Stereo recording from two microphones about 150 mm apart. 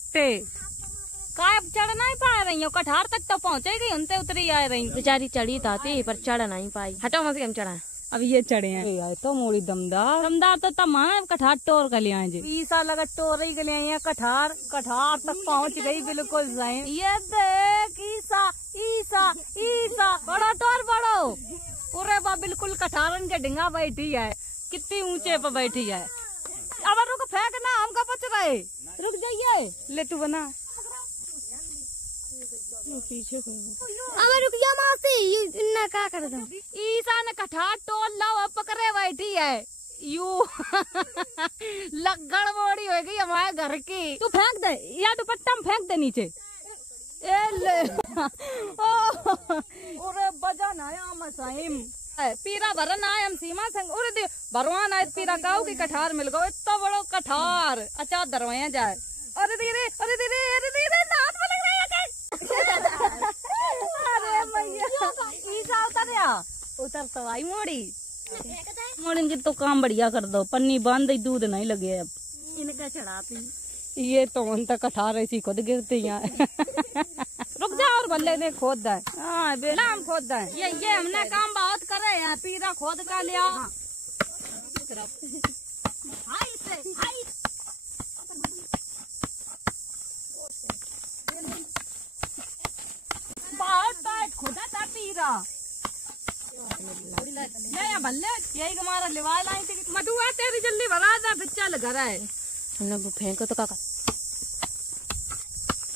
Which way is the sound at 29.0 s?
45° left (ahead or behind).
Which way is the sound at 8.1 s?
80° right.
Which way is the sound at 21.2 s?
Centre (ahead or behind).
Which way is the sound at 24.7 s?
Centre (ahead or behind).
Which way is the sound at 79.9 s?
15° right (ahead or behind).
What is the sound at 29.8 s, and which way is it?
Speech, 10° left (ahead or behind).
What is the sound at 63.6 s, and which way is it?
Dog, 15° right (ahead or behind).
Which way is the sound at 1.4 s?
10° left (ahead or behind).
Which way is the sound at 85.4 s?
15° right (ahead or behind).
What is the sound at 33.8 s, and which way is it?
Speech, 15° right (ahead or behind).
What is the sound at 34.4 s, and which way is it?
Speech, 30° right (ahead or behind).